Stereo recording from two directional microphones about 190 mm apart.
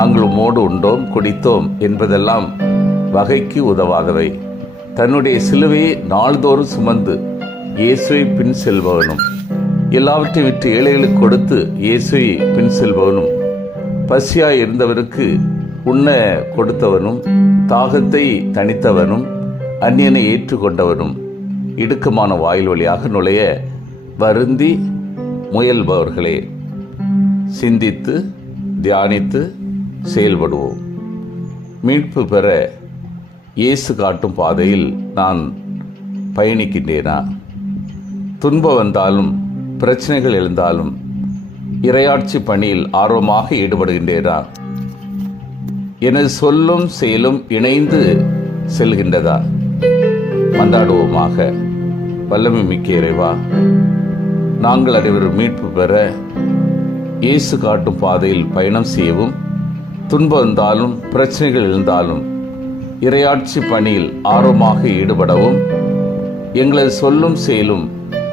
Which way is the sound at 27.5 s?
20° left (ahead or behind).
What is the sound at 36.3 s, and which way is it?
Speech, 20° left (ahead or behind).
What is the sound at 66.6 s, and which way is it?
Speech, 20° left (ahead or behind).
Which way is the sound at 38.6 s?
20° left (ahead or behind).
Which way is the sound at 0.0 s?
15° left (ahead or behind).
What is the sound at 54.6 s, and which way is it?
Speech, 25° left (ahead or behind).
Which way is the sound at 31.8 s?
20° left (ahead or behind).